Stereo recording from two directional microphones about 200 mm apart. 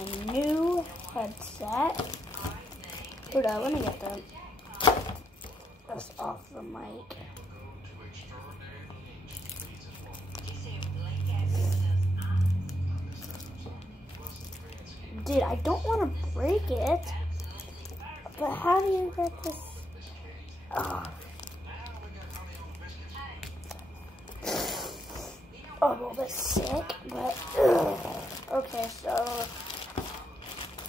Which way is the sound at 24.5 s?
Centre (ahead or behind).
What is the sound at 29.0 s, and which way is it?
A child's voice, 15° left (ahead or behind).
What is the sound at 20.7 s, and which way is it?
A child's voice, 5° left (ahead or behind).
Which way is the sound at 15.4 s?
Centre (ahead or behind).